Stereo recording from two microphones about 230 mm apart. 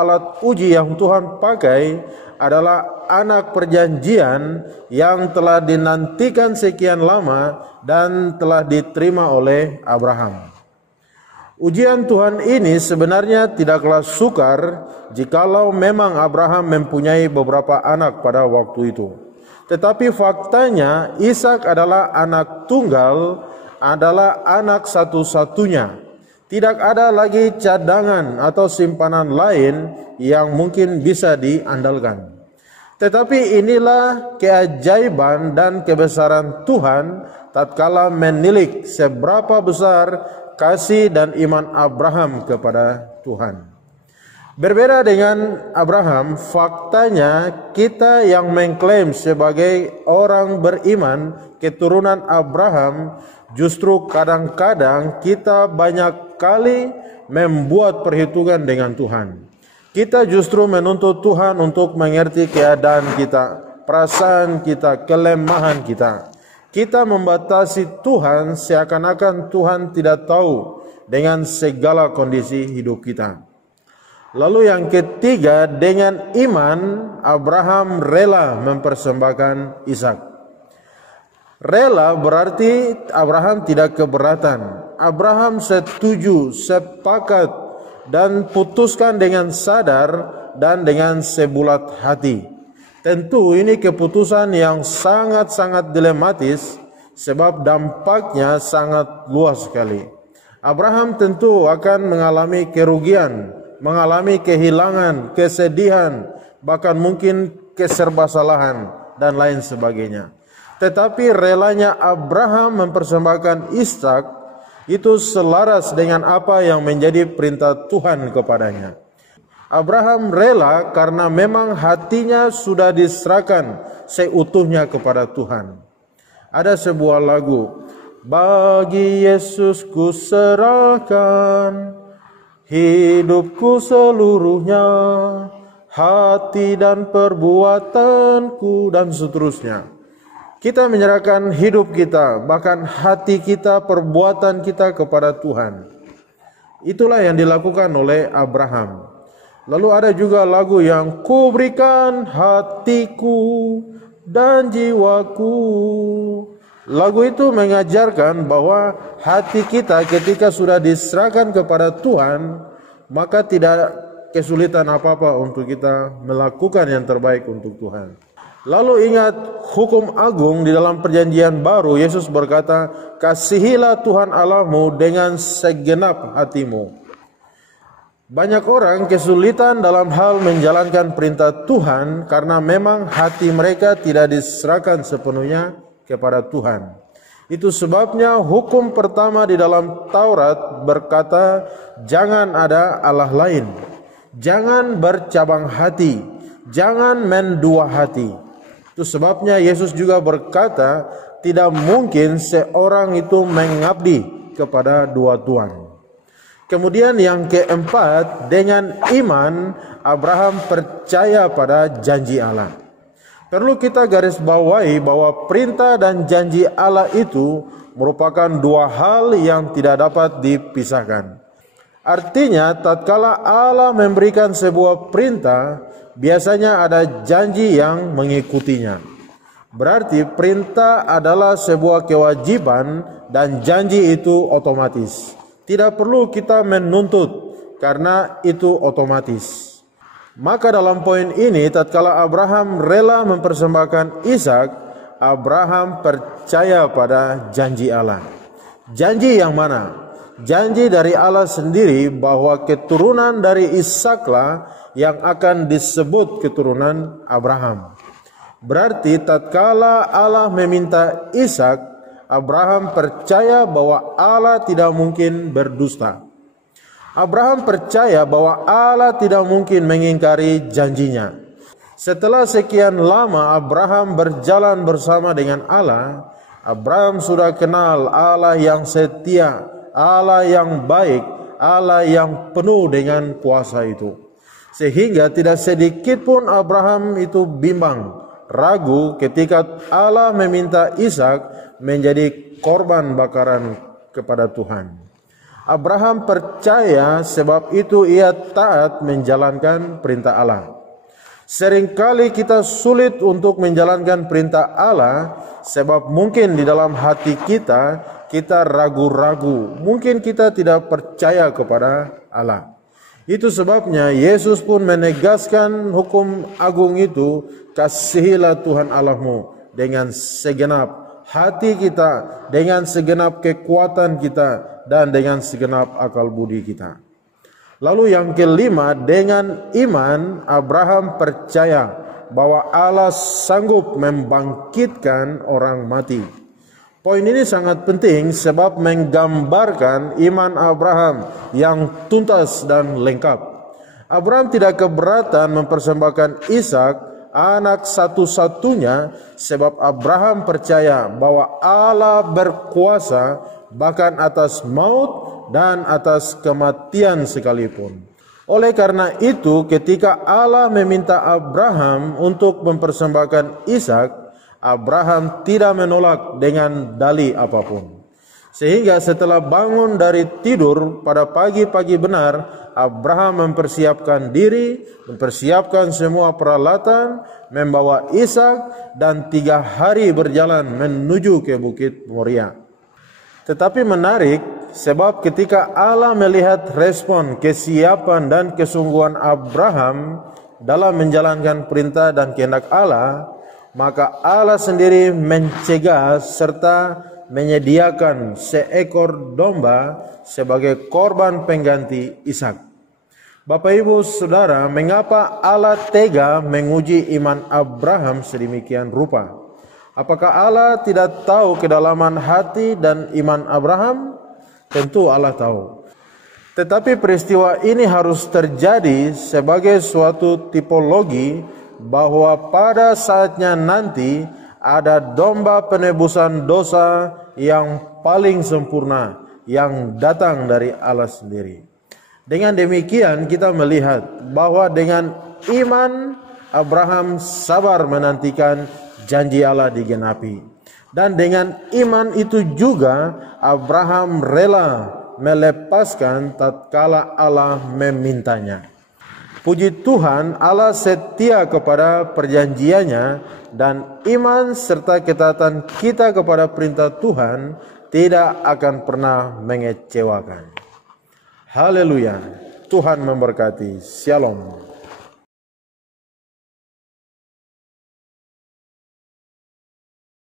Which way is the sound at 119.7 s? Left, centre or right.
Right.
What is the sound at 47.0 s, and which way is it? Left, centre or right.
A man's voice, right.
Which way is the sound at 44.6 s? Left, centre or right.
Right.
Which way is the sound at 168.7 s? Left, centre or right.
Right.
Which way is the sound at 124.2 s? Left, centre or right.
Right.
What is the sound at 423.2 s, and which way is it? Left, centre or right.
A man's voice, right.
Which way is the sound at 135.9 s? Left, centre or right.
Right.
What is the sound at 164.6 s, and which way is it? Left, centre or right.
A man's voice, right.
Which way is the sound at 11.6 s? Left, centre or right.
Right.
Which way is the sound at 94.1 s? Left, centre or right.
Right.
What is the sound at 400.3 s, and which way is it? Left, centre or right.
A man's voice, right.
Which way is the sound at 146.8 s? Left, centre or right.
Right.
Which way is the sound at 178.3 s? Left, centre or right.
Right.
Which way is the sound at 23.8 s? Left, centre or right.
Right.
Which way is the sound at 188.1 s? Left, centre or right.
Right.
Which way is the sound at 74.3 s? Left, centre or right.
Right.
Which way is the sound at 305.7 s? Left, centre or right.
Right.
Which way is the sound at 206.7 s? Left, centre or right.
Right.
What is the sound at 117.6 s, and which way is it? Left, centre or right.
A man's voice, right.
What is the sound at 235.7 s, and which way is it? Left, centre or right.
Mantra, right.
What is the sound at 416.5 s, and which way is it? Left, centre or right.
A man's voice, right.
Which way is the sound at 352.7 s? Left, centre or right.
Right.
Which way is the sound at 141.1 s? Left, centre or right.
Right.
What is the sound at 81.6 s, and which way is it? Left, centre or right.
A man's voice, right.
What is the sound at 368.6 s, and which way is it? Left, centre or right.
A man's voice, right.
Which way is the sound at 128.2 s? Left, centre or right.
Right.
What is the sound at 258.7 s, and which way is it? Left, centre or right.
A man's voice, right.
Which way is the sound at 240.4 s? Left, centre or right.
Right.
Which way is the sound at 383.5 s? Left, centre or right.
Right.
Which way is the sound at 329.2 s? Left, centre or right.
Right.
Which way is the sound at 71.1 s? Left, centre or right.
Right.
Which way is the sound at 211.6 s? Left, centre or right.
Right.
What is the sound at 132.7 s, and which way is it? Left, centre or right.
Mantra, right.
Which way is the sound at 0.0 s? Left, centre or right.
Right.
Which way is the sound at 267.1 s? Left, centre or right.
Right.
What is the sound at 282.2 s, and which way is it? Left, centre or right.
A man's voice, right.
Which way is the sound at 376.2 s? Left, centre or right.
Right.